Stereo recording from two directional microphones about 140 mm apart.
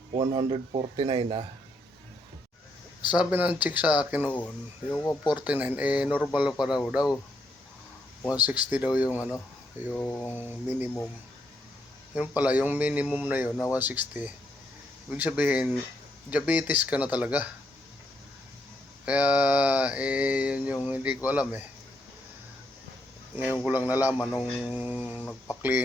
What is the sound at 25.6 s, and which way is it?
Speech, 10° right (ahead or behind).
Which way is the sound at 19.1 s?
10° right (ahead or behind).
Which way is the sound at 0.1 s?
40° right (ahead or behind).